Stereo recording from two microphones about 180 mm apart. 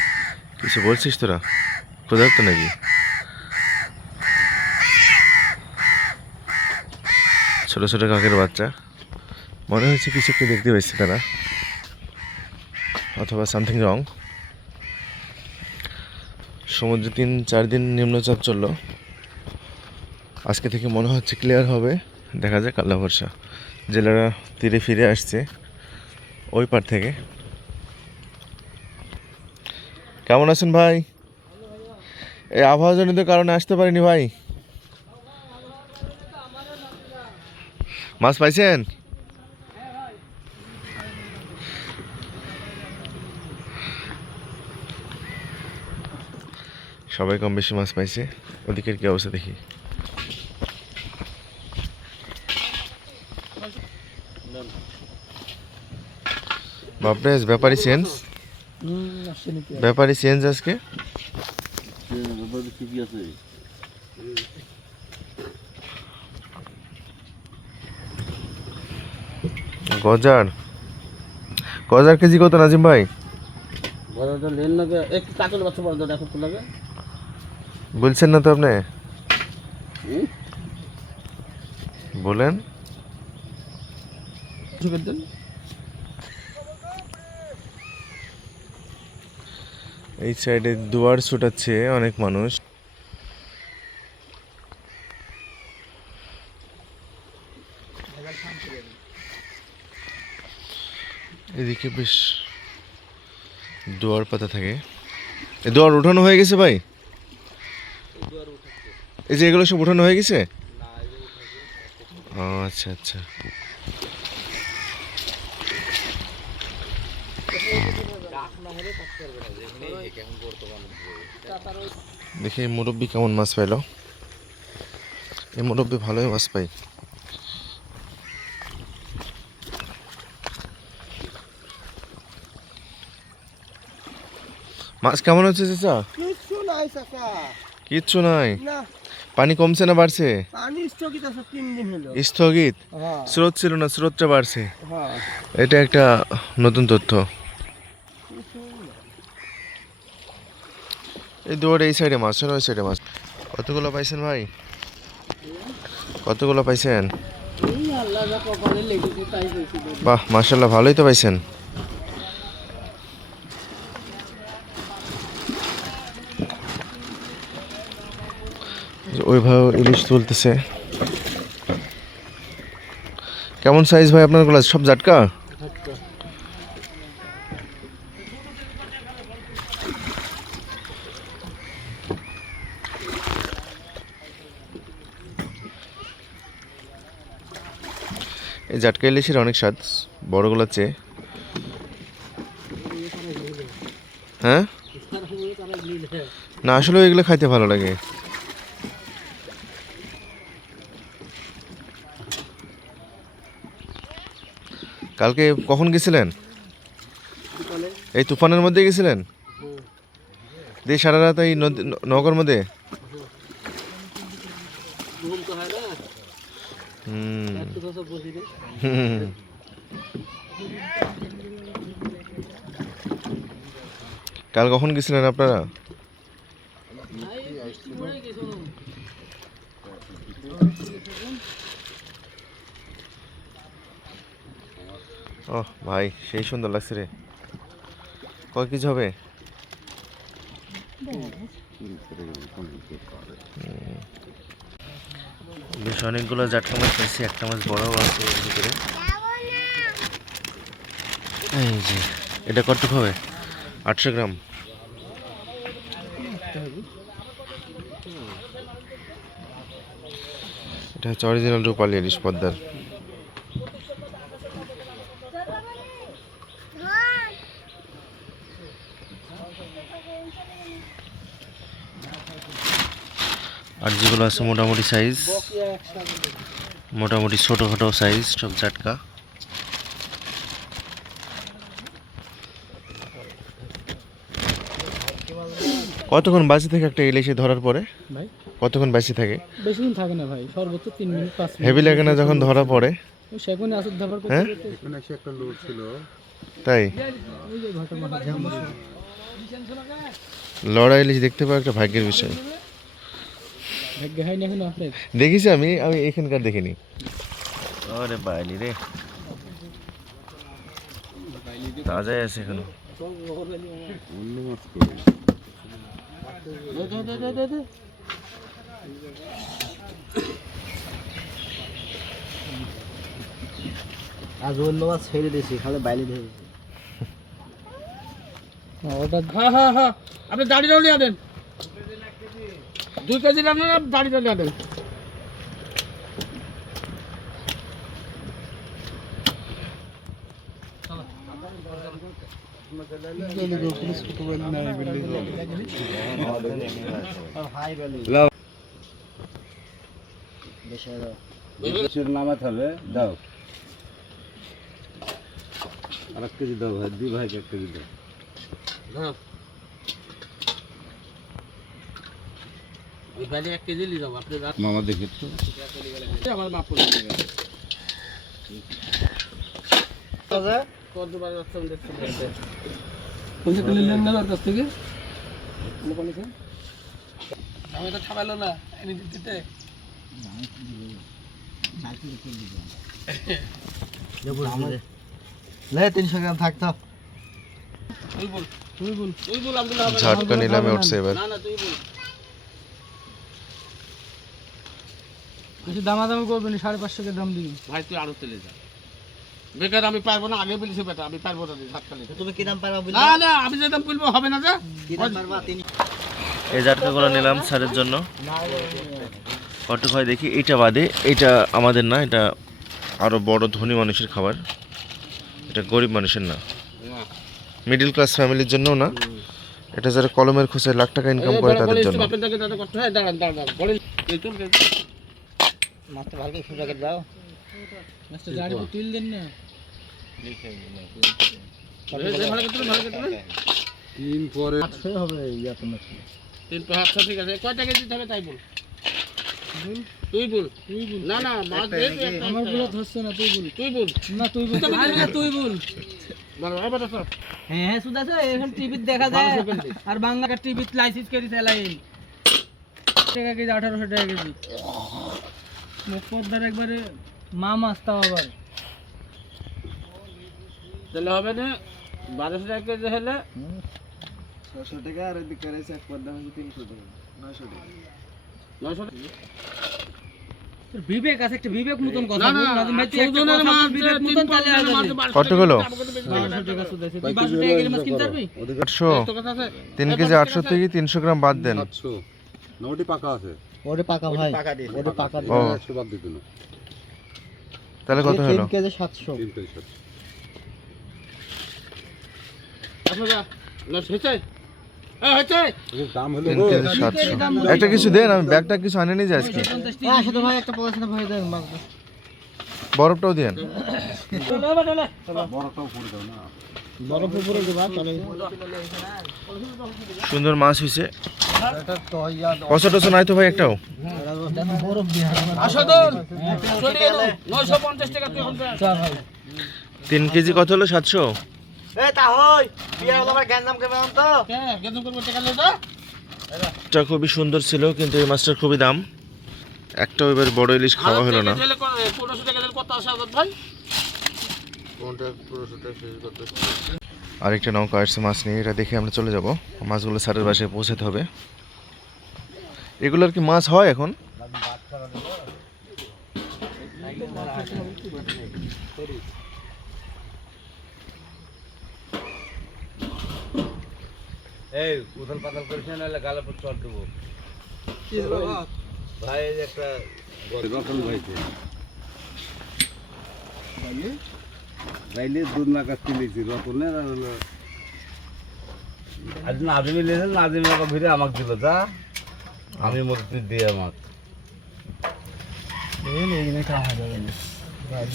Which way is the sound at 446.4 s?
Centre (ahead or behind).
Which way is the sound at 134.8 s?
20° right (ahead or behind).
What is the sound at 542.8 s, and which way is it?
Speech, 5° right (ahead or behind).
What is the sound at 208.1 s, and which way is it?
A man's voice, 10° right (ahead or behind).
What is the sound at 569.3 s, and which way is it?
Speech, 55° right (ahead or behind).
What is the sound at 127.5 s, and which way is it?
Vehicle, 25° right (ahead or behind).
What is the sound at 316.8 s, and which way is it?
Speech, 25° right (ahead or behind).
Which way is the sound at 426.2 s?
50° right (ahead or behind).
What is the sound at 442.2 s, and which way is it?
Speech, 45° right (ahead or behind).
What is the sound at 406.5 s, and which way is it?
Speech, centre (ahead or behind).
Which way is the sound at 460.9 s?
10° left (ahead or behind).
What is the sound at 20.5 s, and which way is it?
Speech, 15° right (ahead or behind).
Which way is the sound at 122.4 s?
20° right (ahead or behind).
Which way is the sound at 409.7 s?
Centre (ahead or behind).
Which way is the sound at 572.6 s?
65° right (ahead or behind).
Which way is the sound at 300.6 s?
10° right (ahead or behind).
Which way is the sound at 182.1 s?
35° right (ahead or behind).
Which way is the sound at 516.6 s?
15° left (ahead or behind).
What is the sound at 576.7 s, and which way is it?
Speech, 85° right.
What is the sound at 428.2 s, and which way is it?
Speech, 75° right (ahead or behind).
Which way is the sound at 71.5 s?
10° right (ahead or behind).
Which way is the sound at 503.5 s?
25° right (ahead or behind).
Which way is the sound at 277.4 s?
5° left (ahead or behind).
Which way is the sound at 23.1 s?
10° right (ahead or behind).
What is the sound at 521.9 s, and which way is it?
A man's voice, 15° left (ahead or behind).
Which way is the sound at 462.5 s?
10° left (ahead or behind).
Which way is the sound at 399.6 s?
10° right (ahead or behind).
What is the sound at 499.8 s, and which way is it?
A man's voice, 35° left (ahead or behind).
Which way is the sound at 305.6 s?
40° left (ahead or behind).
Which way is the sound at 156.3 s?
10° right (ahead or behind).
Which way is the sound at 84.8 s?
50° right (ahead or behind).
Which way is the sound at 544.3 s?
35° left (ahead or behind).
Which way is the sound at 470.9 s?
50° right (ahead or behind).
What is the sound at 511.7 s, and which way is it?
A man's voice, 10° left (ahead or behind).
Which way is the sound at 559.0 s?
60° right (ahead or behind).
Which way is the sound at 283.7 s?
90° right.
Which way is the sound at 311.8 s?
5° right (ahead or behind).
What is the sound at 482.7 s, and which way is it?
Speech, 25° right (ahead or behind).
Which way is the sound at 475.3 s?
10° right (ahead or behind).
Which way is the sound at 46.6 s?
15° right (ahead or behind).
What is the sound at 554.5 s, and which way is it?
Speech, 10° right (ahead or behind).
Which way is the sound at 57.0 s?
15° right (ahead or behind).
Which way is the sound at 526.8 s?
10° right (ahead or behind).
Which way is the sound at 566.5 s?
45° right (ahead or behind).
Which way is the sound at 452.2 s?
10° left (ahead or behind).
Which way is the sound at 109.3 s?
10° right (ahead or behind).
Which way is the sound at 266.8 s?
90° right.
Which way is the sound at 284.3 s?
90° right.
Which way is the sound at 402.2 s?
30° right (ahead or behind).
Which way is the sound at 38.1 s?
10° right (ahead or behind).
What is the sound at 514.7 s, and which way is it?
Speech, 25° right (ahead or behind).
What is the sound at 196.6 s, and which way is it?
A man's voice, 10° right (ahead or behind).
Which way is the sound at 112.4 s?
5° left (ahead or behind).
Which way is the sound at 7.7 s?
10° right (ahead or behind).